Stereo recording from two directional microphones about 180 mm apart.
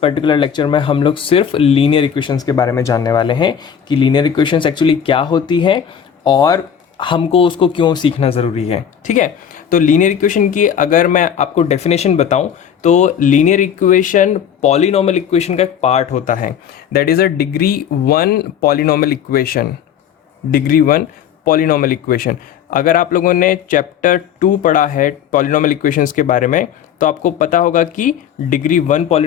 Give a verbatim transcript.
Particular lecture में हम लोग सिर्फ लीनियर इक्वेशंस के बारे में जानने वाले हैं कि लीनियर इक्वेशंस एक्चुअली क्या होती है और हमको उसको क्यों सीखना ज़रूरी है। ठीक है, तो लीनियर इक्वेशन की अगर मैं आपको डेफिनेशन बताऊं तो लीनियर इक्वेशन पॉलिनॉमियल इक्वेशन का एक पार्ट होता है। That is a degree one polynomial equation, degree one polynomial equation. अगर आप लोगों ने चैप्टर टू पढ़ा है पॉलिनॉमियल इक्वेशंस के बारे में तो आपको पता होगा कि डिग्री वन पॉलिनॉमियल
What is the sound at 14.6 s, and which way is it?
Speech, 40° left (ahead or behind).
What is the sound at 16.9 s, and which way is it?
A man's voice, 60° left (ahead or behind).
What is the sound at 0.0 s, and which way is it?
Speech, 25° left (ahead or behind).